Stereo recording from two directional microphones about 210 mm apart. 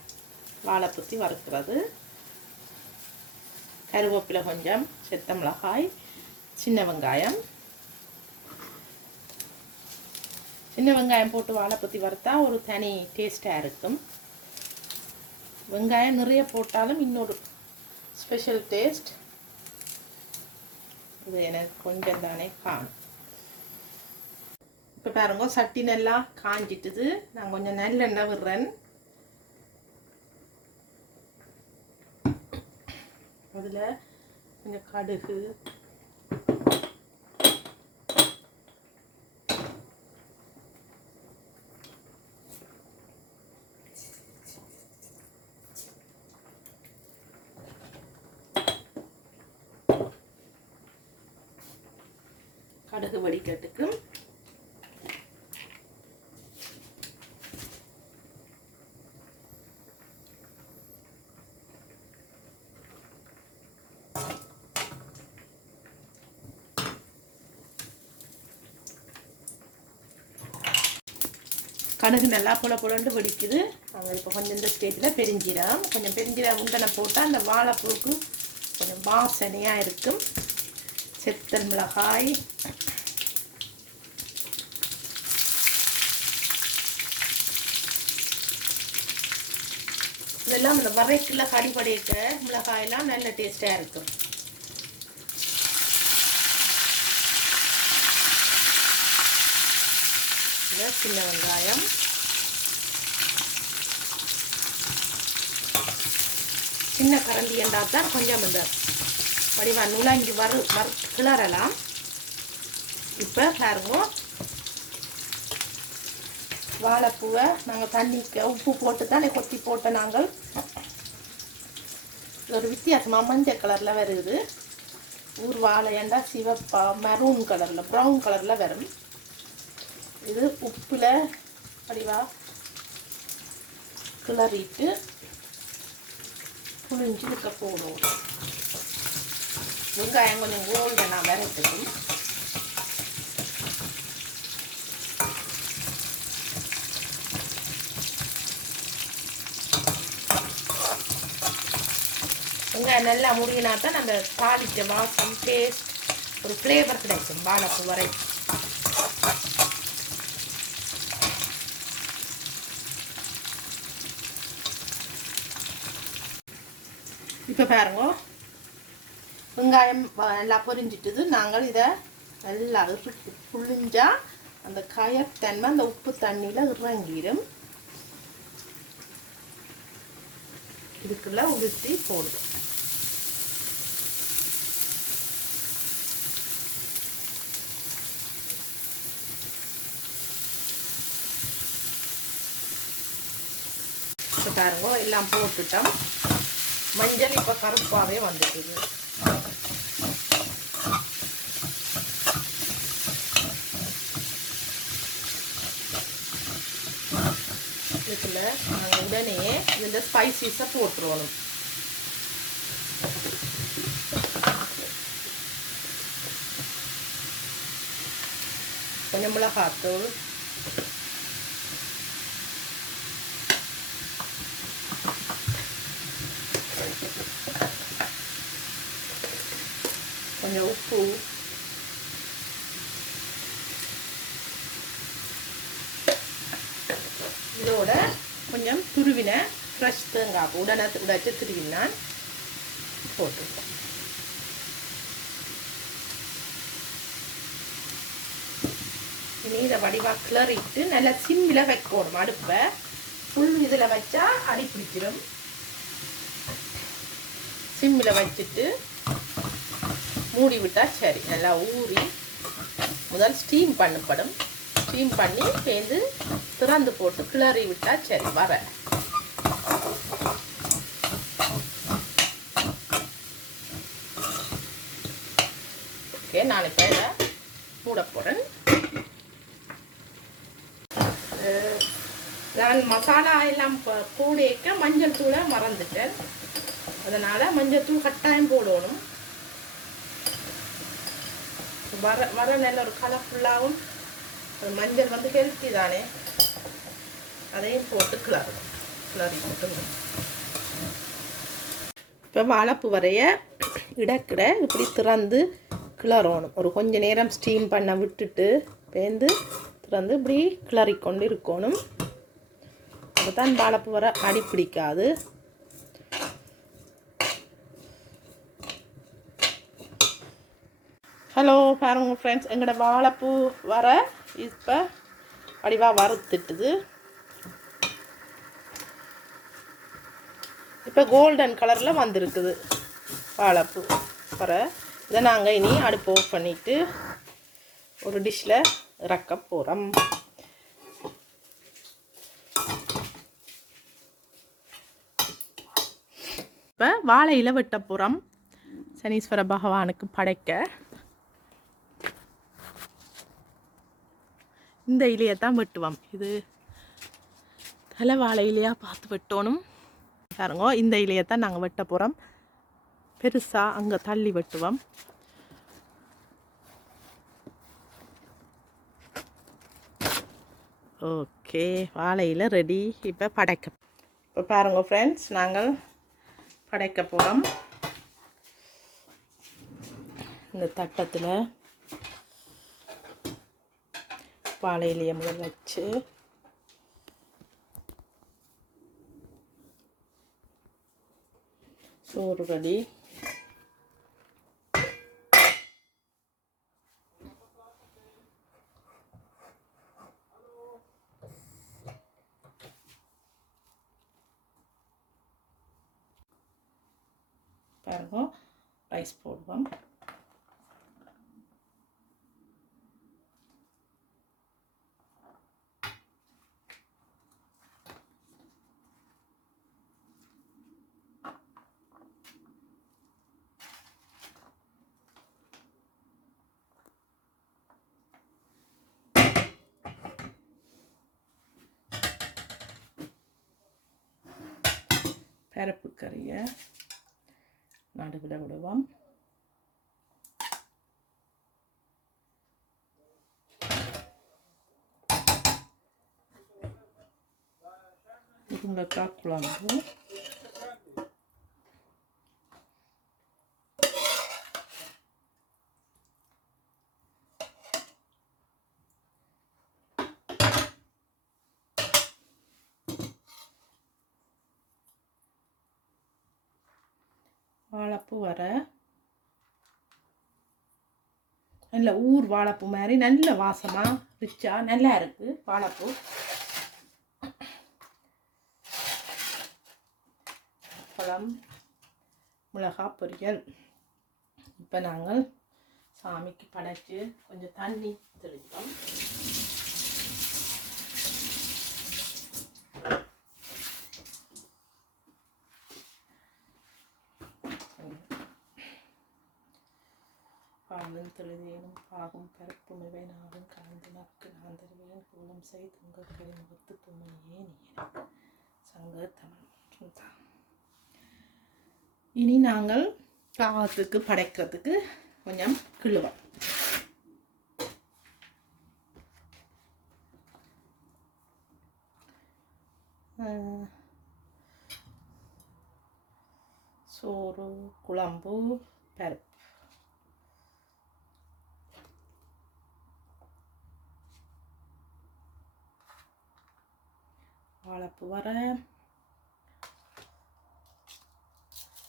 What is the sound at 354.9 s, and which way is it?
Speech, 10° right (ahead or behind).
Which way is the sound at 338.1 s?
Centre (ahead or behind).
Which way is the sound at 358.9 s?
Centre (ahead or behind).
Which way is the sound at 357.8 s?
25° right (ahead or behind).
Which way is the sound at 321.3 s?
Centre (ahead or behind).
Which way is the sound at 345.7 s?
Centre (ahead or behind).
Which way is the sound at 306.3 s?
15° right (ahead or behind).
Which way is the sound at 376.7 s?
5° left (ahead or behind).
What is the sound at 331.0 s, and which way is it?
Stir, centre (ahead or behind).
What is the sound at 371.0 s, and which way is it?
Speech, 5° left (ahead or behind).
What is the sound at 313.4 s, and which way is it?
Speech, 10° right (ahead or behind).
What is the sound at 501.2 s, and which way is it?
Speech, 50° right (ahead or behind).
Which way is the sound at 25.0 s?
55° right (ahead or behind).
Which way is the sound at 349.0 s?
Centre (ahead or behind).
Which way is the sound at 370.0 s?
Centre (ahead or behind).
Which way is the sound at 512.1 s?
50° right (ahead or behind).